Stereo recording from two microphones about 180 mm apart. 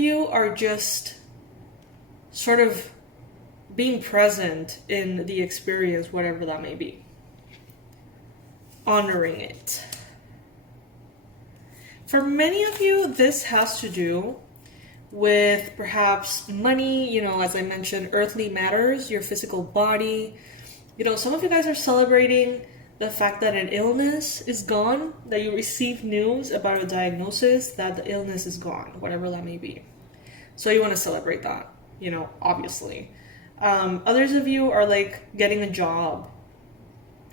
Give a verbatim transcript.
You are just sort of being present in the experience, whatever that may be. Honoring it. For many of you, this has to do with perhaps money, you know, as I mentioned, earthly matters, your physical body. You know, some of you guys are celebrating the fact that an illness is gone, that you receive news about a diagnosis that the illness is gone, whatever that may be. So you want to celebrate that, you know, obviously. Um, others of you are like getting a job,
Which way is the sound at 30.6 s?
55° right (ahead or behind).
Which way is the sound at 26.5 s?
50° right (ahead or behind).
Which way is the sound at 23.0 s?
50° right (ahead or behind).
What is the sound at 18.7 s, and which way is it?
Speech, 55° right (ahead or behind).